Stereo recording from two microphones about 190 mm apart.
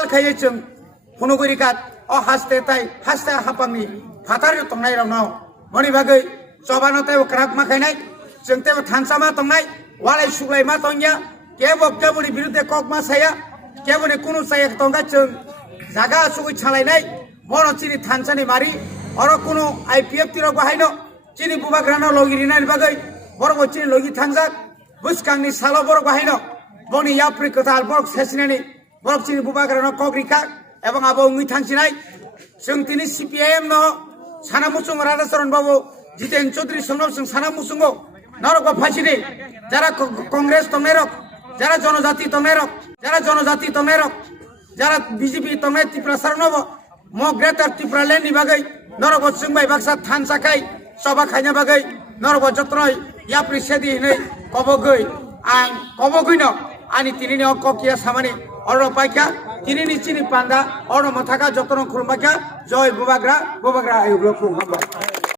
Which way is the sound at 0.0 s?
15° left (ahead or behind).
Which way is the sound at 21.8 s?
15° left (ahead or behind).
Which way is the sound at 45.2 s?
10° left (ahead or behind).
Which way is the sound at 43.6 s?
10° left (ahead or behind).